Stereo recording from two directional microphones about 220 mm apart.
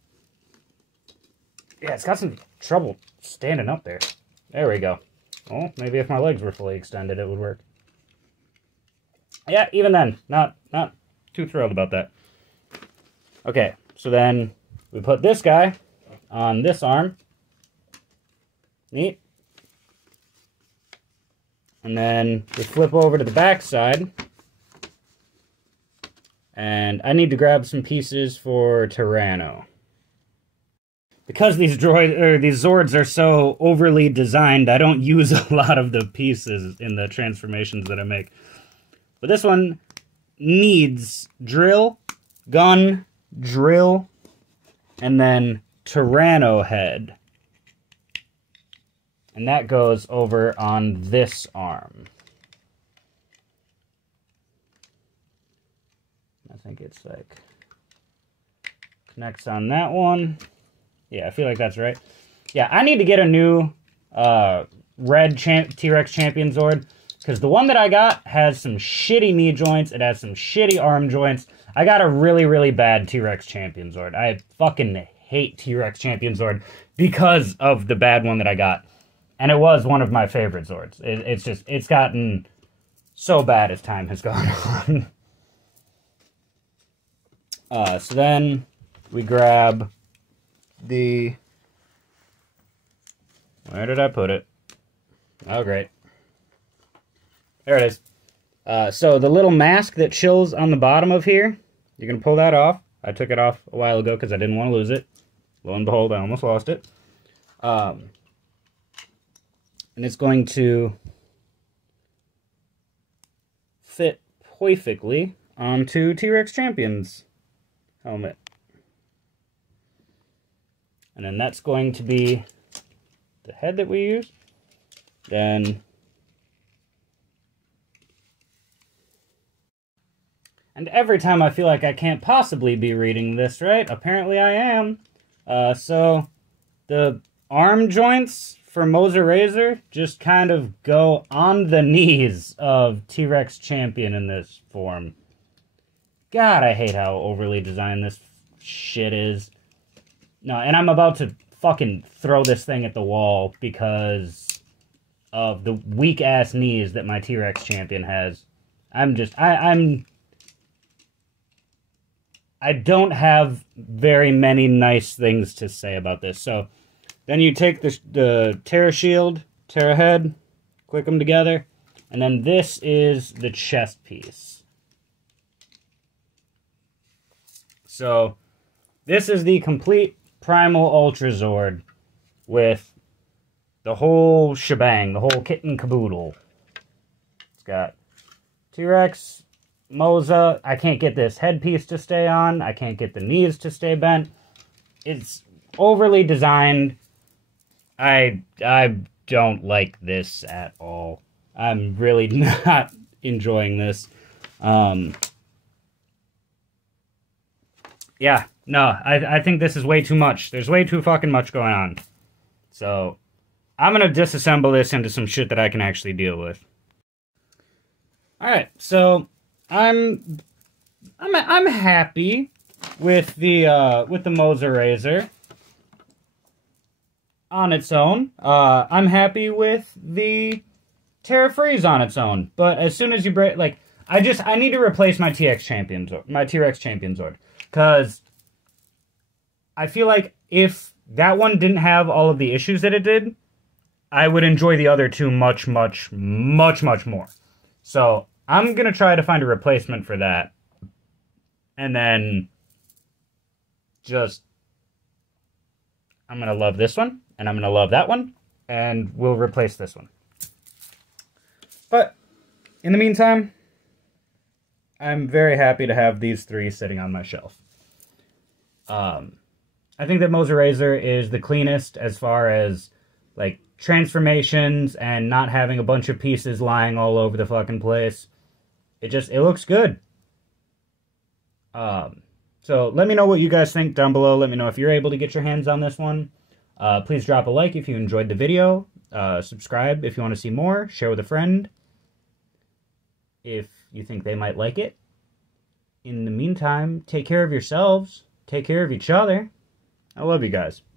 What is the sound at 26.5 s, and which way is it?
Speech, 20° right (ahead or behind).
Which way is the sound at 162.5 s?
30° right (ahead or behind).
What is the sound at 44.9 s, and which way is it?
Speech, 15° right (ahead or behind).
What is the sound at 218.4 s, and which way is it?
Speech, 25° right (ahead or behind).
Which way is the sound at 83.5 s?
25° right (ahead or behind).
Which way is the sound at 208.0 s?
10° right (ahead or behind).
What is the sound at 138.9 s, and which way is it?
Speech, 30° right (ahead or behind).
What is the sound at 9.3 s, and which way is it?
Speech, 20° right (ahead or behind).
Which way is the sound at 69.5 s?
25° right (ahead or behind).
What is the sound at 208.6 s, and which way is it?
Speech, centre (ahead or behind).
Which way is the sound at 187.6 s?
15° right (ahead or behind).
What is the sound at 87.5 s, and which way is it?
Speech, 25° right (ahead or behind).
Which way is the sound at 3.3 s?
20° right (ahead or behind).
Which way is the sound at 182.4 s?
10° right (ahead or behind).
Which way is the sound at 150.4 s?
30° right (ahead or behind).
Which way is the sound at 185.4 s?
10° right (ahead or behind).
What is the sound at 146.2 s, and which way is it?
Speech, 25° right (ahead or behind).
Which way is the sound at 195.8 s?
20° right (ahead or behind).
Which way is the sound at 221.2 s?
10° right (ahead or behind).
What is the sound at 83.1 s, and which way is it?
Speech, 10° right (ahead or behind).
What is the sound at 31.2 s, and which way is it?
Speech, 25° right (ahead or behind).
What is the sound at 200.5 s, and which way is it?
Speech, 20° right (ahead or behind).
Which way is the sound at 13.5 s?
5° right (ahead or behind).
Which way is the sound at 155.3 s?
25° right (ahead or behind).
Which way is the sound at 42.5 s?
30° right (ahead or behind).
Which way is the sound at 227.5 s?
20° right (ahead or behind).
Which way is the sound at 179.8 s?
30° right (ahead or behind).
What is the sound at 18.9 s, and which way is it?
Speech, 20° right (ahead or behind).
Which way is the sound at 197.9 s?
5° right (ahead or behind).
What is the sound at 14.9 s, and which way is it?
Speech, 25° right (ahead or behind).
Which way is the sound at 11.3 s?
5° right (ahead or behind).